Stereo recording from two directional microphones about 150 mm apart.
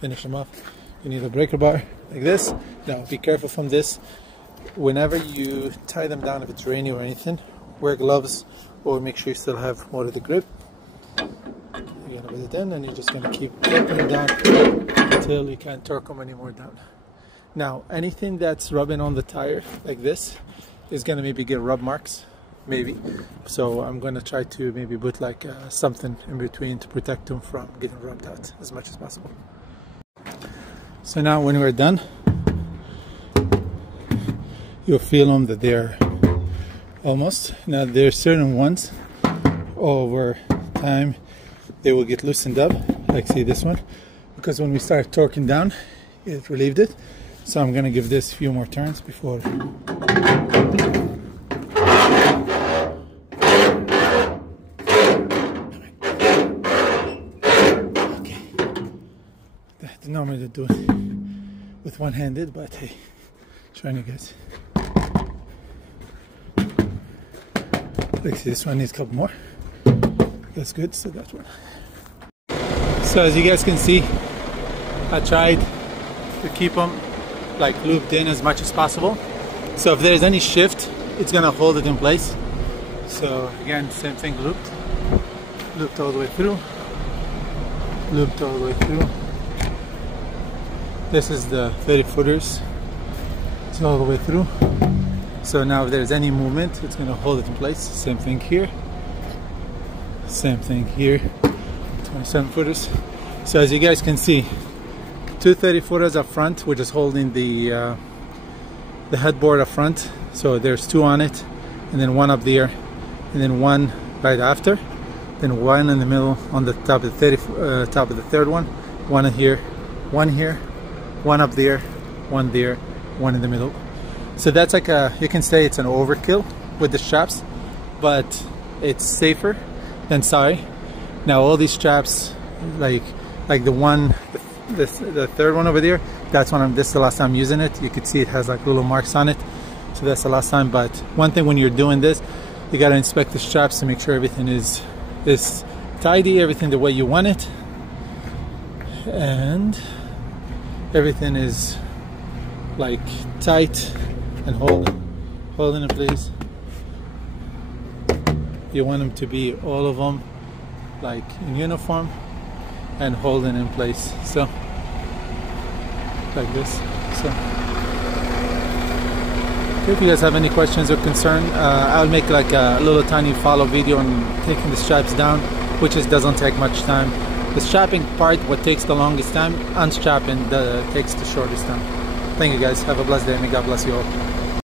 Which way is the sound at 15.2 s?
45° right (ahead or behind).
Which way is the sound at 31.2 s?
20° right (ahead or behind).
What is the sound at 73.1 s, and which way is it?
Speech, 50° right (ahead or behind).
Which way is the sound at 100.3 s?
55° right (ahead or behind).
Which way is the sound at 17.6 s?
25° right (ahead or behind).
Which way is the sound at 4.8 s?
30° right (ahead or behind).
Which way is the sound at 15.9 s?
20° right (ahead or behind).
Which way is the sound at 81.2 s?
30° right (ahead or behind).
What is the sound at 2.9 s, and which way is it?
Speech, 50° right (ahead or behind).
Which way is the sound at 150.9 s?
30° right (ahead or behind).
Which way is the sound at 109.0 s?
30° right (ahead or behind).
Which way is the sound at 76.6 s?
5° right (ahead or behind).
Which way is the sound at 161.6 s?
45° right (ahead or behind).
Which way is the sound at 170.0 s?
30° right (ahead or behind).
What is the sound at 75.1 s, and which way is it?
Speech, 45° right (ahead or behind).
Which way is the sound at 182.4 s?
25° right (ahead or behind).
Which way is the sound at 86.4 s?
10° right (ahead or behind).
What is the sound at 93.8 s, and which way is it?
Speech, 30° right (ahead or behind).